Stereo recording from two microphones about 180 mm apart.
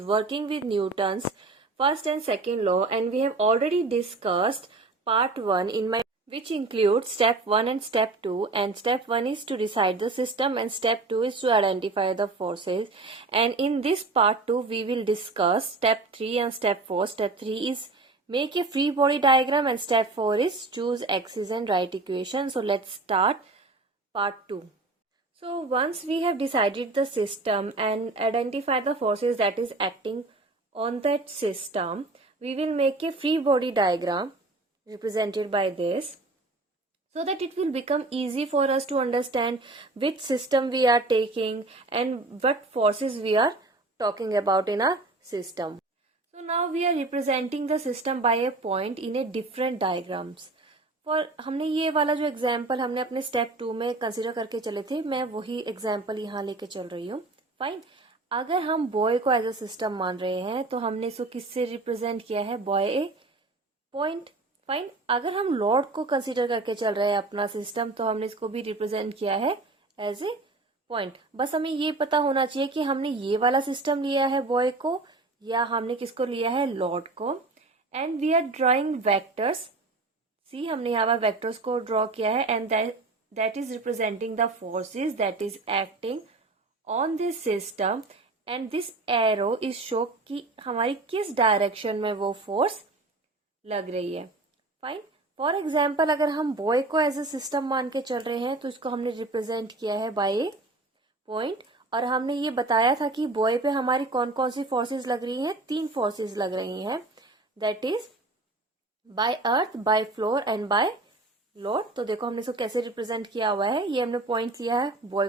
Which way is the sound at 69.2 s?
30° right (ahead or behind).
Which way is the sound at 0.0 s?
30° right (ahead or behind).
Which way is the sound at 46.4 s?
40° right (ahead or behind).